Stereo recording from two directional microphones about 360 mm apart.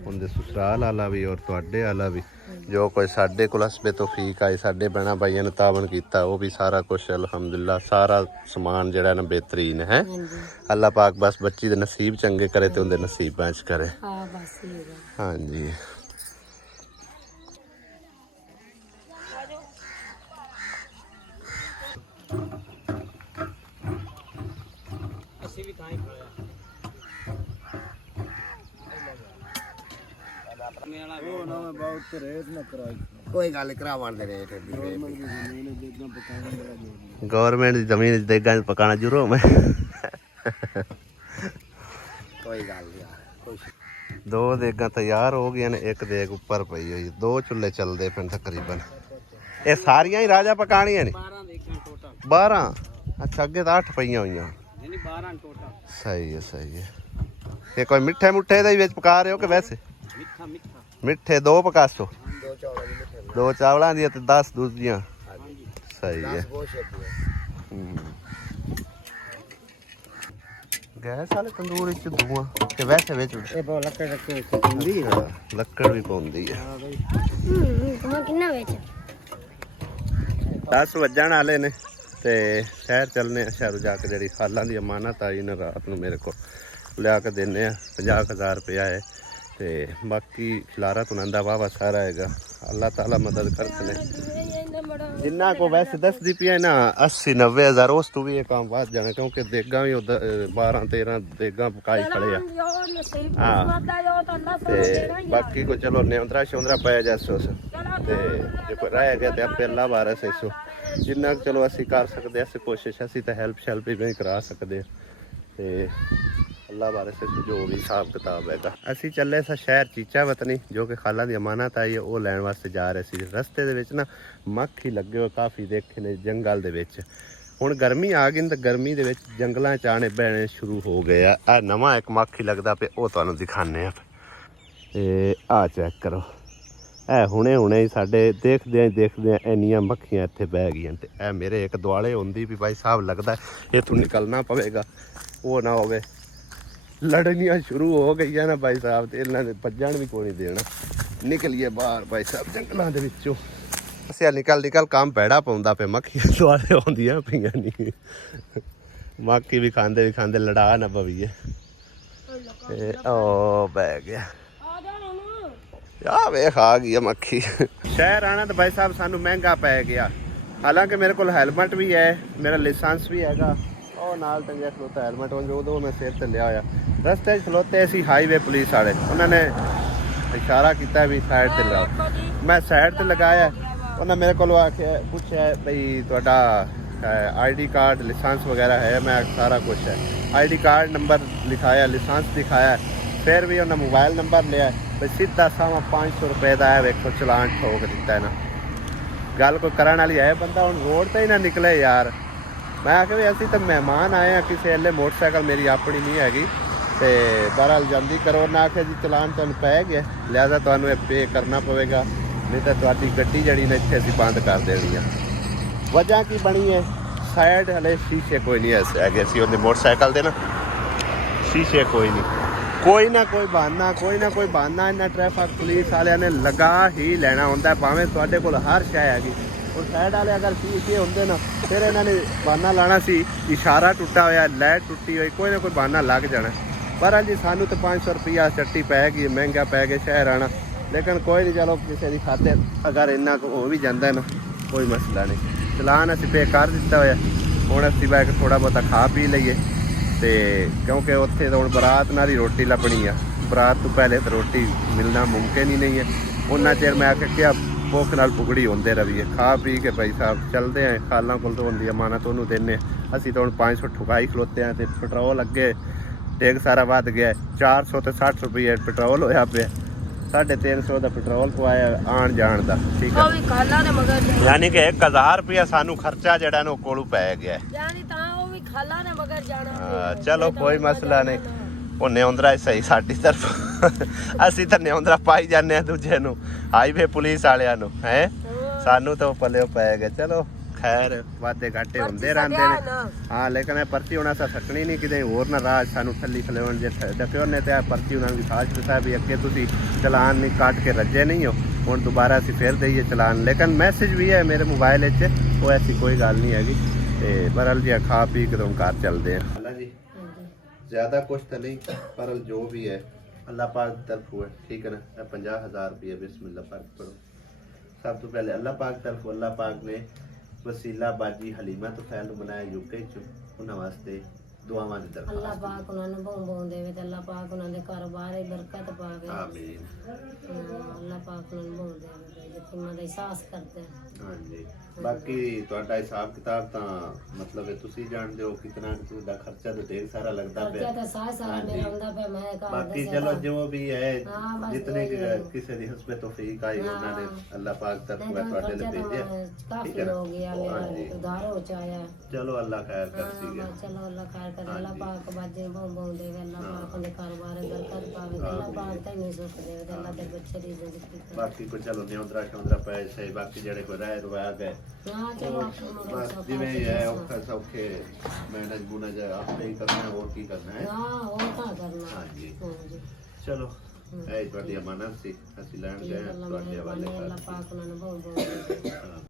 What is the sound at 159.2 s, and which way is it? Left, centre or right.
A man's voice, right.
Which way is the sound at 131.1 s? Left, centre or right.
Right.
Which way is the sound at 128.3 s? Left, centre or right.
Right.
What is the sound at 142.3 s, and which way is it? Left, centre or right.
Speech, centre.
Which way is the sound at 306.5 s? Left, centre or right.
Centre.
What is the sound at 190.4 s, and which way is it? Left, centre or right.
Speech, centre.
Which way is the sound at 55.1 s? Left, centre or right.
Centre.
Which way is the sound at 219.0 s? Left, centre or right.
Centre.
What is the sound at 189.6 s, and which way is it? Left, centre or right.
Speech, right.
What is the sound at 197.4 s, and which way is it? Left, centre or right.
Speech, right.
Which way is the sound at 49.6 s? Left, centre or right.
Centre.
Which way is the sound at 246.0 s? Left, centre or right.
Centre.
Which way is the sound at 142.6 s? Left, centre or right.
Centre.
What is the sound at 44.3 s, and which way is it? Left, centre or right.
Speech, centre.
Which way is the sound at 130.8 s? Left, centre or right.
Right.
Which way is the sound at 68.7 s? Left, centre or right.
Right.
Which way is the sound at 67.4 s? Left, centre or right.
Centre.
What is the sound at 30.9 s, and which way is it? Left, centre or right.
Speech, centre.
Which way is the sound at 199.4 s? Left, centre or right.
Centre.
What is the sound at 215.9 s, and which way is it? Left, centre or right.
Speech, centre.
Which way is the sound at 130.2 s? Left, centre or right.
Centre.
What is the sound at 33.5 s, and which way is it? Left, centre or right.
Speech, centre.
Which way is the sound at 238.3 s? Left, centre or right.
Centre.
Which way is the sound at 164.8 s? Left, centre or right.
Centre.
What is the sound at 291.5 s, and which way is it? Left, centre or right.
Speech, centre.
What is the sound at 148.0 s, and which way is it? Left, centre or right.
Speech, right.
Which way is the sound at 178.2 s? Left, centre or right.
Right.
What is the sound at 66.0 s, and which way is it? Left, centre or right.
Speech, centre.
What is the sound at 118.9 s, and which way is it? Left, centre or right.
Speech, right.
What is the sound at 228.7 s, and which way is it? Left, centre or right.
Speech, right.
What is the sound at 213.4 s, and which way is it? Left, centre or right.
Speech, centre.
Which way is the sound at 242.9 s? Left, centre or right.
Centre.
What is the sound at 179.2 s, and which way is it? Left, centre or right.
Speech, centre.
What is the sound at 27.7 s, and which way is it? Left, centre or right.
Wild animals, centre.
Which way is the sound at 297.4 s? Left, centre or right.
Centre.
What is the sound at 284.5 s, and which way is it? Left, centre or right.
Speech, centre.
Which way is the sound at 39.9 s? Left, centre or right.
Centre.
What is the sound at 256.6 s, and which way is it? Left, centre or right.
Speech, centre.